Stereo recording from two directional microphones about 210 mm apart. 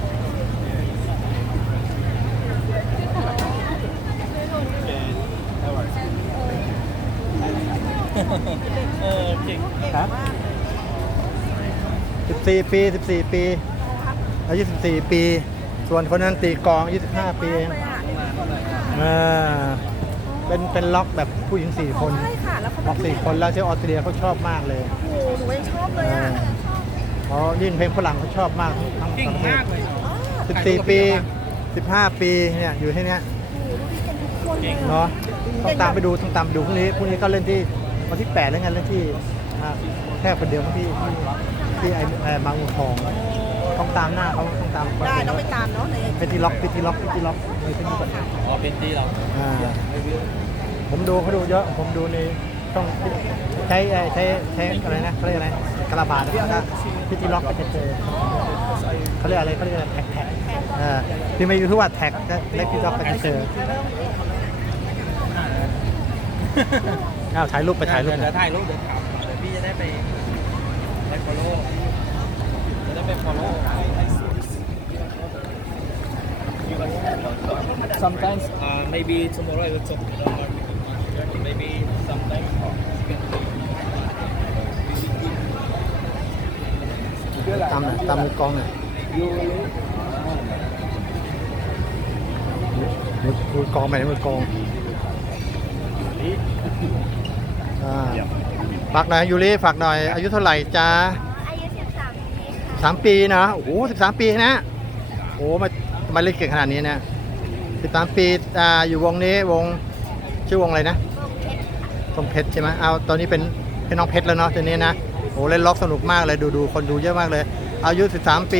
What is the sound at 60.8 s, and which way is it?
Speech, 10° left (ahead or behind).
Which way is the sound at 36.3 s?
10° left (ahead or behind).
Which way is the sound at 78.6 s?
40° left (ahead or behind).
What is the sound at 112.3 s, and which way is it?
Speech, centre (ahead or behind).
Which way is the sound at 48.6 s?
45° right (ahead or behind).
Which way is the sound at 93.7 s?
5° left (ahead or behind).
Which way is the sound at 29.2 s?
40° right (ahead or behind).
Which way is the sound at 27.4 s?
5° left (ahead or behind).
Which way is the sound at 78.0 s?
20° left (ahead or behind).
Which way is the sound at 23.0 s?
5° left (ahead or behind).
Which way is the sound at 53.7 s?
10° left (ahead or behind).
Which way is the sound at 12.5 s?
Centre (ahead or behind).